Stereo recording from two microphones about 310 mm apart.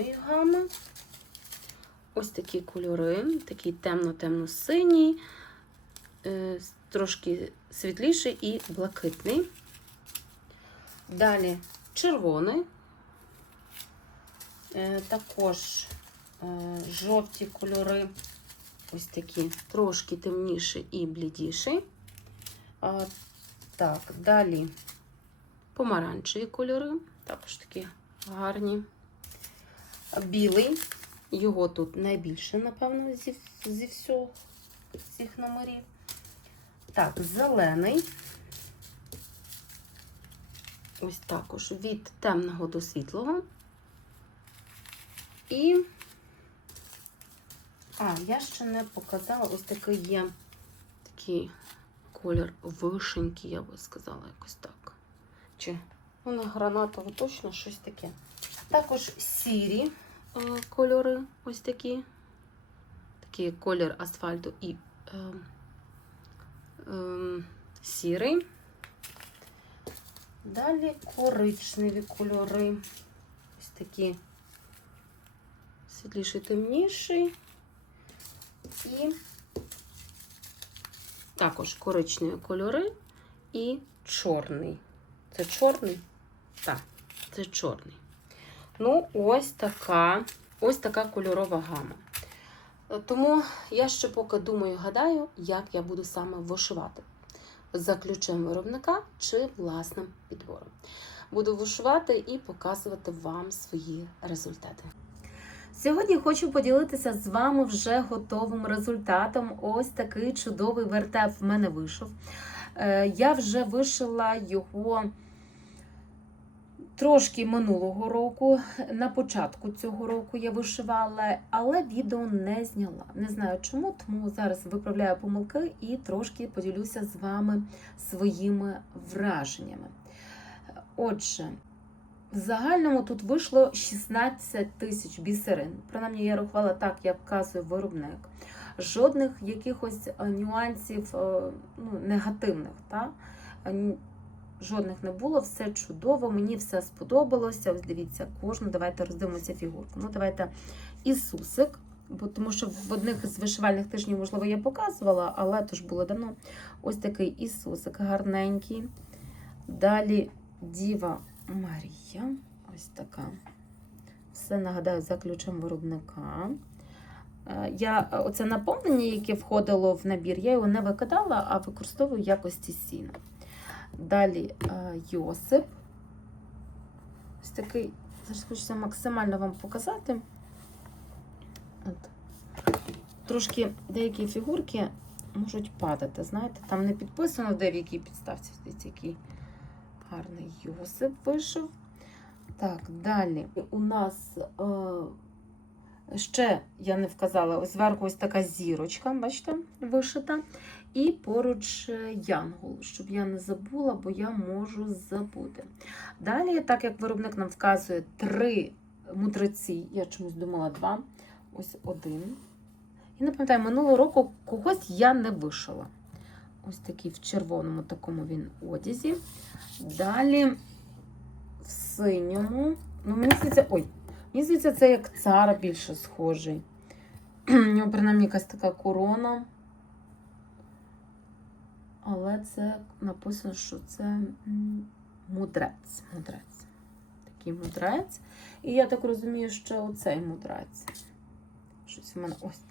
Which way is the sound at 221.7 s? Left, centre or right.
Centre.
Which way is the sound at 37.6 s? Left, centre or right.
Left.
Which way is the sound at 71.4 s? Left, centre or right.
Left.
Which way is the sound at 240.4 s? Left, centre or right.
Centre.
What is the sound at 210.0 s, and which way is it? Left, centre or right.
A woman's voice, right.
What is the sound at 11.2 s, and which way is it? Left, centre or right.
Speech, left.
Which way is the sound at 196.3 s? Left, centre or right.
Centre.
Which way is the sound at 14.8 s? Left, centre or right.
Left.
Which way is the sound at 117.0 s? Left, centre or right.
Centre.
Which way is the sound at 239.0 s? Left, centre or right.
Right.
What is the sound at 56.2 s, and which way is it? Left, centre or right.
Speech, centre.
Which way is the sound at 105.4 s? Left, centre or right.
Centre.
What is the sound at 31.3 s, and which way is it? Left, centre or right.
Speech, centre.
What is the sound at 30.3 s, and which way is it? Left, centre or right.
Speech, left.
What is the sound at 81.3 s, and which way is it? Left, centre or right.
A woman's voice, centre.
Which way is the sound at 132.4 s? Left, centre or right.
Centre.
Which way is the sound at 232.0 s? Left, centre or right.
Left.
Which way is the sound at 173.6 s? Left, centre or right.
Centre.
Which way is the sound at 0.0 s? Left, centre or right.
Left.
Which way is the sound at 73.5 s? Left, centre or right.
Left.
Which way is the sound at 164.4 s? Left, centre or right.
Centre.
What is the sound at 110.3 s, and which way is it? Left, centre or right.
Speech, centre.